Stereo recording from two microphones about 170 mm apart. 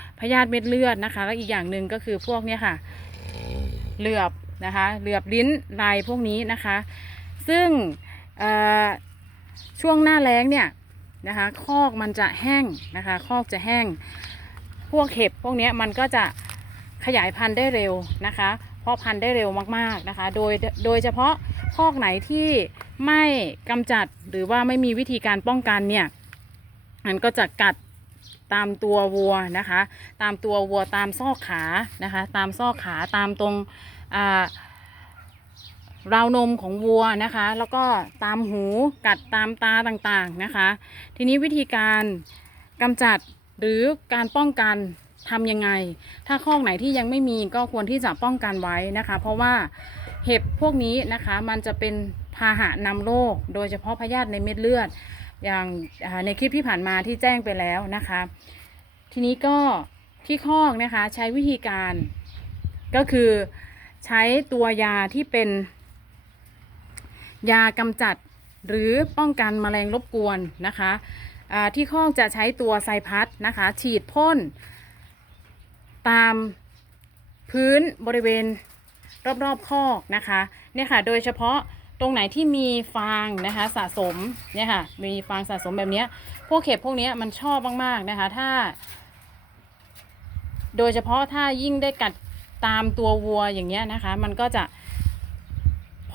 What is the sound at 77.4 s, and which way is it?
Speech, 15° left (ahead or behind).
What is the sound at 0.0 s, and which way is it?
Speech, 10° left (ahead or behind).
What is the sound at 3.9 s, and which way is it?
Speech, centre (ahead or behind).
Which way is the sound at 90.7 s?
5° left (ahead or behind).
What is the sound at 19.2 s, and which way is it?
Speech, 15° left (ahead or behind).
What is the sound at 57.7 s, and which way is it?
A woman's voice, 15° left (ahead or behind).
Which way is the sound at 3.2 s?
90° left.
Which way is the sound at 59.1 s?
30° left (ahead or behind).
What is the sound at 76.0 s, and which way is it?
Speech, 20° left (ahead or behind).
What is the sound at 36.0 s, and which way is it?
Speech, 5° right (ahead or behind).